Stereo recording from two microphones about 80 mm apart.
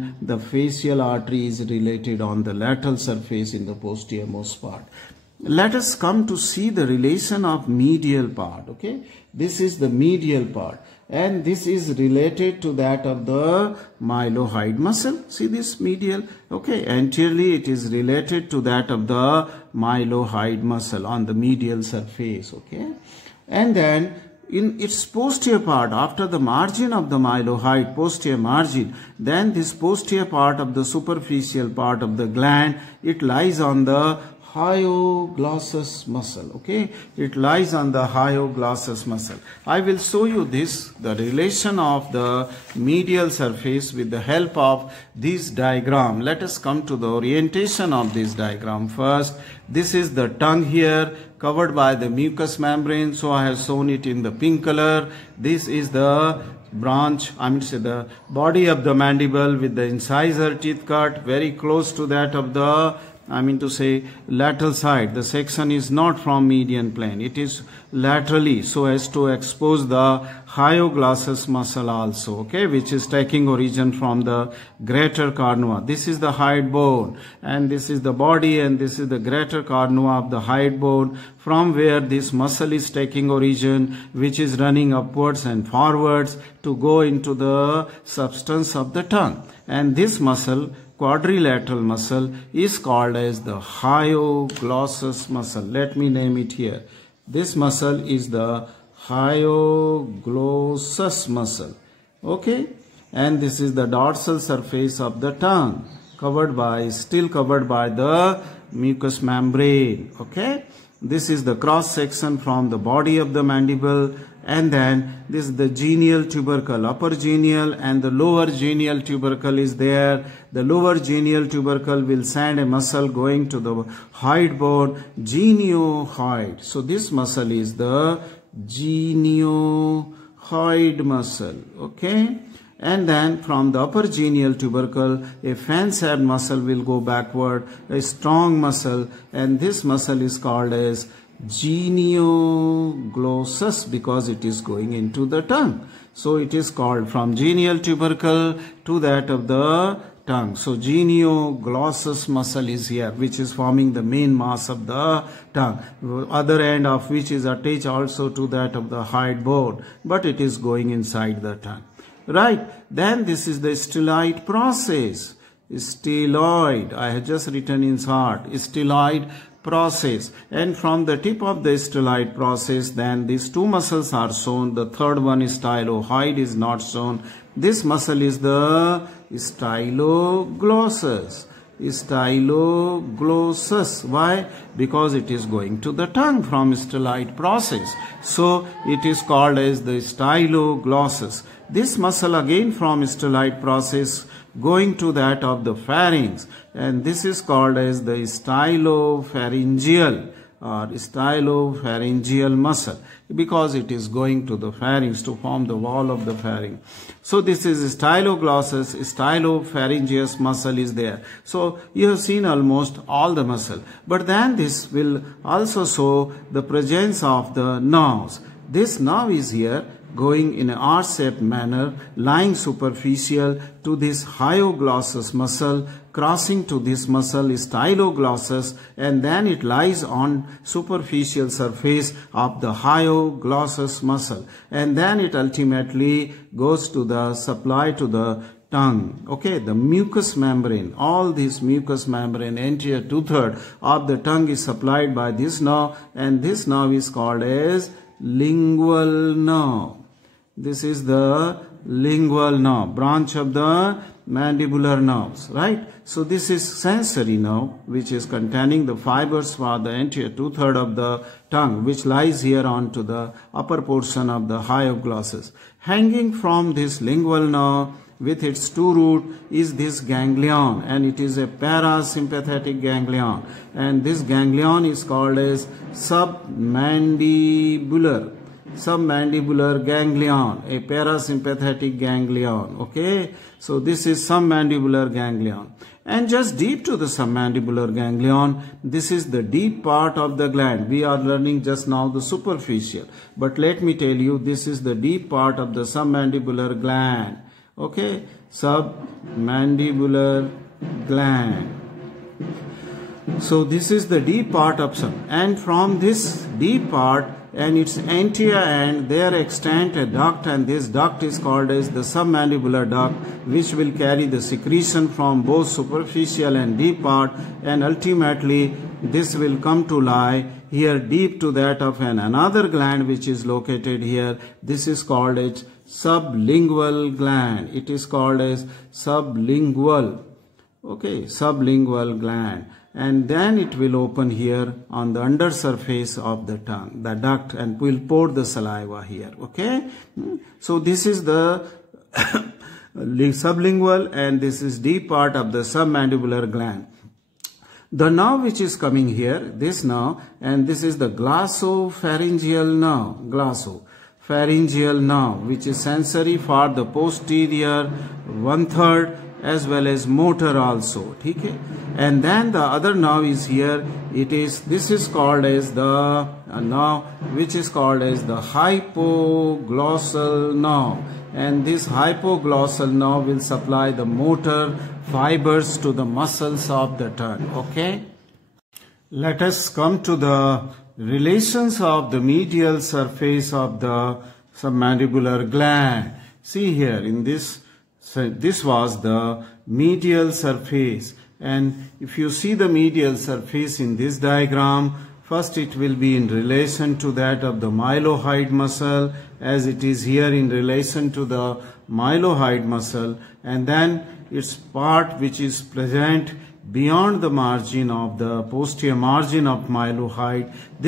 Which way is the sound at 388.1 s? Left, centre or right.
Left.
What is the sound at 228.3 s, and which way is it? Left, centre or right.
A man's voice, left.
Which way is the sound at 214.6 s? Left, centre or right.
Left.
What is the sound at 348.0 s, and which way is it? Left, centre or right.
Speech, left.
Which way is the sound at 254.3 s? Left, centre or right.
Left.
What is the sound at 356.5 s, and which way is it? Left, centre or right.
A man's voice, left.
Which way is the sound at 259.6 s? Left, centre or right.
Centre.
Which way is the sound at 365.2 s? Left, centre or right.
Left.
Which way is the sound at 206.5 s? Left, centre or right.
Left.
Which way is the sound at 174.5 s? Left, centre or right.
Centre.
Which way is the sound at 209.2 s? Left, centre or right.
Centre.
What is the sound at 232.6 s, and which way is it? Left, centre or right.
A man's voice, left.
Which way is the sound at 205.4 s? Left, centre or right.
Centre.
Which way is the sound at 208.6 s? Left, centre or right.
Left.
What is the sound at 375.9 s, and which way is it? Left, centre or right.
Speech, left.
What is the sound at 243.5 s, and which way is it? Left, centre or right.
A man's voice, left.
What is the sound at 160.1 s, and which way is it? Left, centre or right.
Speech, left.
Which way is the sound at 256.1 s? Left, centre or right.
Left.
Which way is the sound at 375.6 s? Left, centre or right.
Left.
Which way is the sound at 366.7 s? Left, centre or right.
Left.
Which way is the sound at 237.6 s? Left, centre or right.
Left.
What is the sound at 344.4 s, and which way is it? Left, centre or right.
Speech, left.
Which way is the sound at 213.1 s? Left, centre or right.
Centre.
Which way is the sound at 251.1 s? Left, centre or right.
Left.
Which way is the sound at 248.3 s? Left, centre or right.
Left.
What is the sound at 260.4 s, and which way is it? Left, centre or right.
Speech, left.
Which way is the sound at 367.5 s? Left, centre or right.
Left.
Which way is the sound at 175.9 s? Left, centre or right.
Left.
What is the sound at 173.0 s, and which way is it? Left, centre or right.
Speech, left.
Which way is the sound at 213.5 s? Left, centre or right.
Left.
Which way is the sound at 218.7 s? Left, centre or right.
Left.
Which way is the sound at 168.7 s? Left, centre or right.
Centre.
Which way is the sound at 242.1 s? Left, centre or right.
Left.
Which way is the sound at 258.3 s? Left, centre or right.
Left.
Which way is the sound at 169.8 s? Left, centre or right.
Left.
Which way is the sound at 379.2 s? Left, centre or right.
Left.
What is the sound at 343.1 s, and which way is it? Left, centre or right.
Speech, left.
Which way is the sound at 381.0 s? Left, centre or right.
Centre.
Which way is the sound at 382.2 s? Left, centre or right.
Left.